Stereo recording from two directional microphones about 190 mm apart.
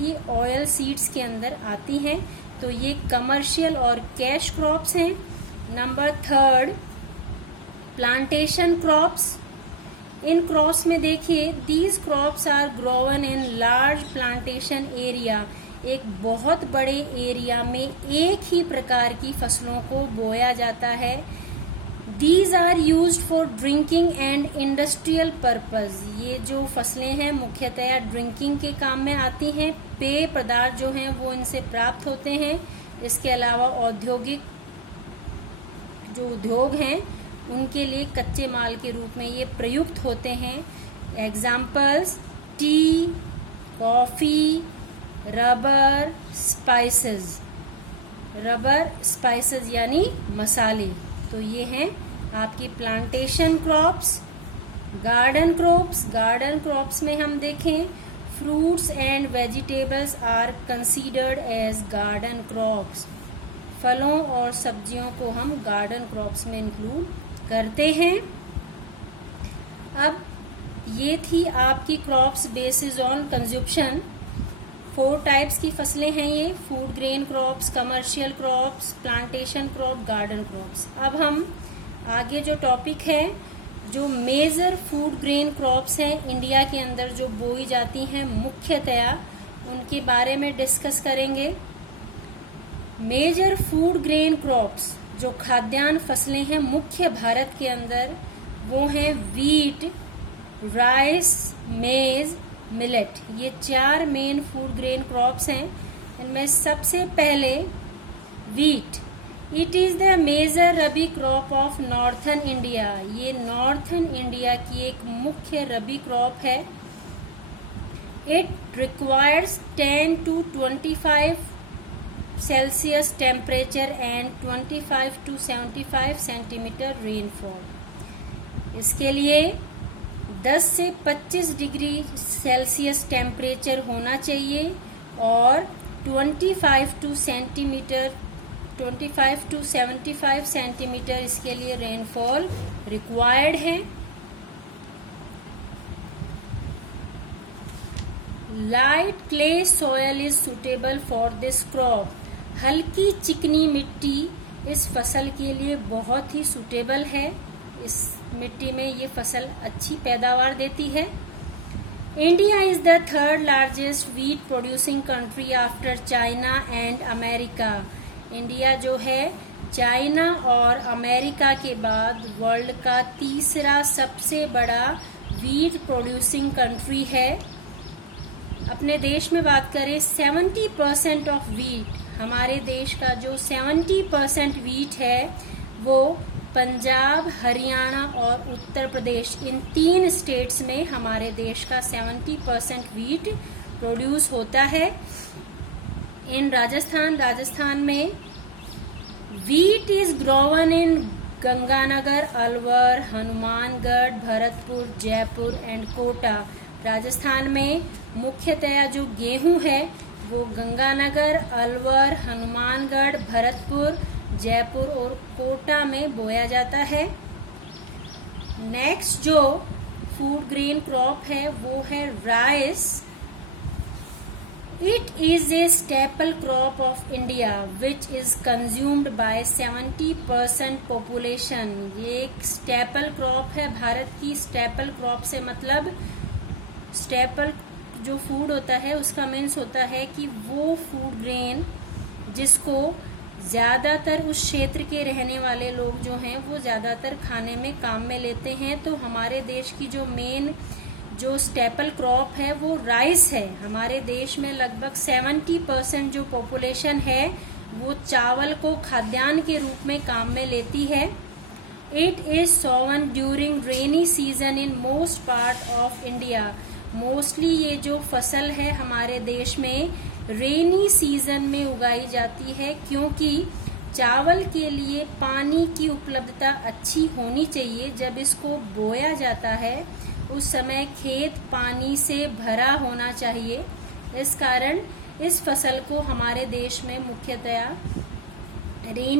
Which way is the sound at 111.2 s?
50° right (ahead or behind).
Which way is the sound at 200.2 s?
55° right (ahead or behind).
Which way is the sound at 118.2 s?
45° right (ahead or behind).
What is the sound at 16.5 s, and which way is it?
A woman's voice, 50° right (ahead or behind).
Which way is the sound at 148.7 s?
55° right (ahead or behind).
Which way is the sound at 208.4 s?
50° right (ahead or behind).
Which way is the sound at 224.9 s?
50° right (ahead or behind).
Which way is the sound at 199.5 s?
55° right (ahead or behind).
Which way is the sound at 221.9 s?
55° right (ahead or behind).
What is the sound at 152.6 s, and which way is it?
A woman's voice, 55° right (ahead or behind).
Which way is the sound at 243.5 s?
55° right (ahead or behind).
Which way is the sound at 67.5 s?
50° right (ahead or behind).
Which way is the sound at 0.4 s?
50° right (ahead or behind).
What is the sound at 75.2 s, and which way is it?
A woman's voice, 45° right (ahead or behind).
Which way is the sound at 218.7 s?
55° right (ahead or behind).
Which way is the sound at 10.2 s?
55° right (ahead or behind).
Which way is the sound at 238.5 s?
55° right (ahead or behind).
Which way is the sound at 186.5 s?
55° right (ahead or behind).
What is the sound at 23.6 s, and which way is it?
A woman's voice, 50° right (ahead or behind).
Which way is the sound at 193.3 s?
55° right (ahead or behind).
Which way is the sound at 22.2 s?
50° right (ahead or behind).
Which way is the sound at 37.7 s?
50° right (ahead or behind).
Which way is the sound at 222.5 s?
55° right (ahead or behind).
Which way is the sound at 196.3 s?
55° right (ahead or behind).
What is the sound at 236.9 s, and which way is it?
A woman's voice, 60° right (ahead or behind).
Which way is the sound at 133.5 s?
45° right (ahead or behind).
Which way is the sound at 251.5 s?
55° right (ahead or behind).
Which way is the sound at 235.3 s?
55° right (ahead or behind).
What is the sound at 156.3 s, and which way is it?
A woman's voice, 55° right (ahead or behind).